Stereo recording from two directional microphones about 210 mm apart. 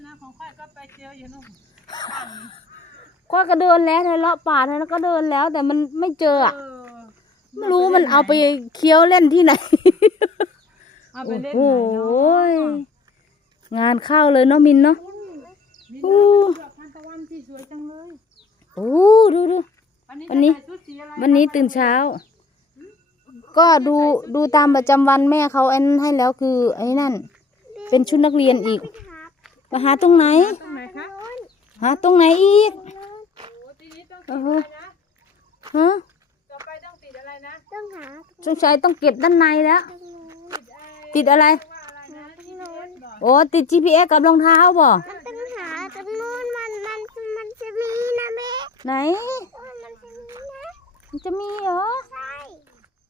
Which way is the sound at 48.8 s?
15° left (ahead or behind).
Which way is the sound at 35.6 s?
15° right (ahead or behind).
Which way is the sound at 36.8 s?
40° left (ahead or behind).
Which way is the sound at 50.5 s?
Centre (ahead or behind).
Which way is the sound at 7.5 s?
20° left (ahead or behind).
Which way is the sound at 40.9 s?
35° left (ahead or behind).